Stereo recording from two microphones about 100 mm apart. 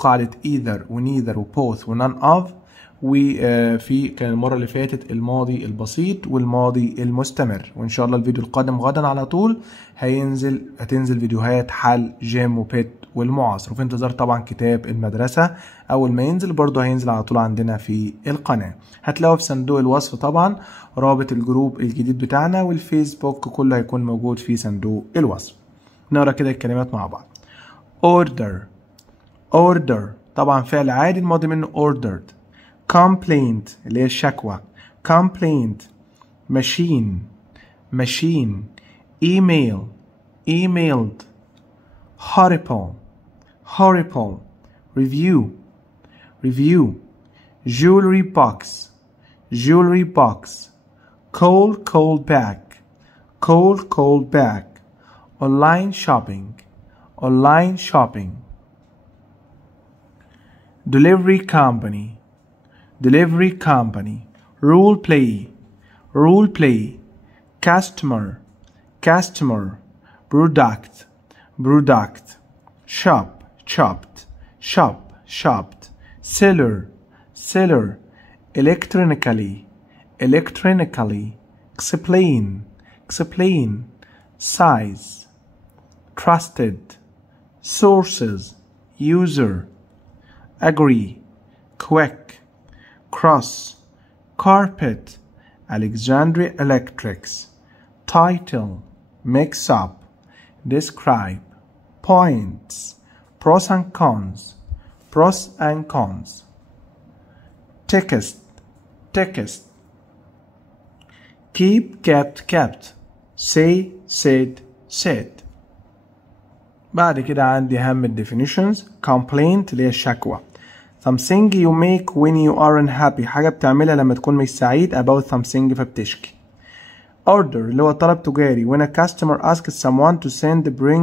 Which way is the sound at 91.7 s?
Centre (ahead or behind).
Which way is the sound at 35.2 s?
25° left (ahead or behind).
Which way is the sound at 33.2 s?
25° left (ahead or behind).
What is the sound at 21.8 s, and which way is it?
Speech, 40° left (ahead or behind).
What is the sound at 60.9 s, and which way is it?
A man's voice, 20° left (ahead or behind).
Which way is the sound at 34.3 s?
5° left (ahead or behind).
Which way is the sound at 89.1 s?
5° left (ahead or behind).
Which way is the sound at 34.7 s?
20° left (ahead or behind).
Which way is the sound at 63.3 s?
5° left (ahead or behind).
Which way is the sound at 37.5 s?
5° left (ahead or behind).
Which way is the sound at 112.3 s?
15° left (ahead or behind).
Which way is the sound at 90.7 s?
Centre (ahead or behind).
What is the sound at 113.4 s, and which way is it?
Speech, 25° left (ahead or behind).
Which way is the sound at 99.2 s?
30° left (ahead or behind).